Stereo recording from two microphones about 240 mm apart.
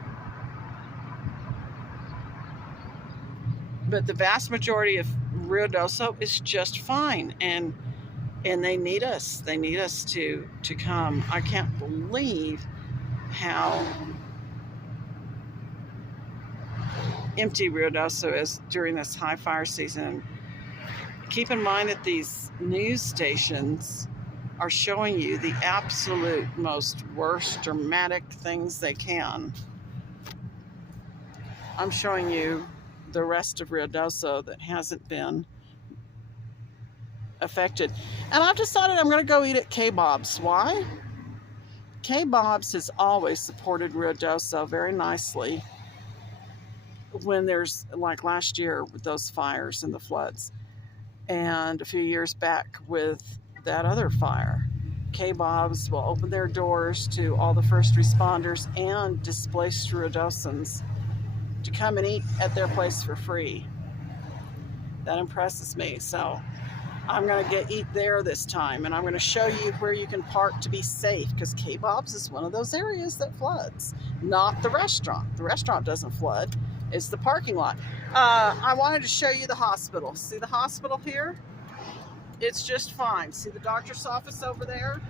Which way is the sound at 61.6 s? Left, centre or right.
Left.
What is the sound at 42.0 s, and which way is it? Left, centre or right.
A woman's voice, centre.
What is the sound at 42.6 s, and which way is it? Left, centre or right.
Speech, left.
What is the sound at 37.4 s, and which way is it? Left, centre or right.
A woman's voice, left.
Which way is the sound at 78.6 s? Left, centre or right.
Centre.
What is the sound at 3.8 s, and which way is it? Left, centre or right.
Speech, centre.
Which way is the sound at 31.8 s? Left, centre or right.
Centre.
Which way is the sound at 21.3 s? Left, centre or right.
Centre.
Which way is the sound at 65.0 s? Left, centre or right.
Left.